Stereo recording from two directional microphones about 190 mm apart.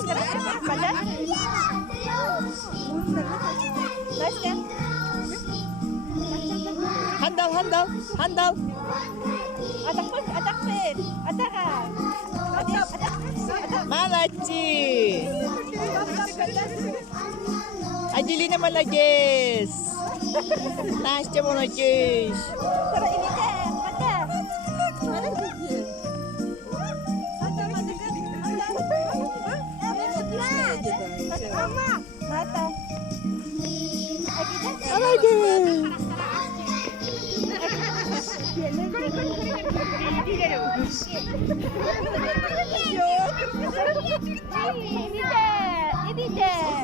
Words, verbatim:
Handal, handal, handal. Atak pun, atak pun, atak ah. Atak, atak, atak. Malachi. Angelina молодец. Настя молодец. Tara ini kan, ada. Mana dia? Ada mana dia? Ada. Mama, mata. Lagi. Ini dia, ini dia.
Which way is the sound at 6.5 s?
45° right (ahead or behind).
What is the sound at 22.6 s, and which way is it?
Music, 35° right (ahead or behind).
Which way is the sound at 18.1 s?
15° left (ahead or behind).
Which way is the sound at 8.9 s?
35° right (ahead or behind).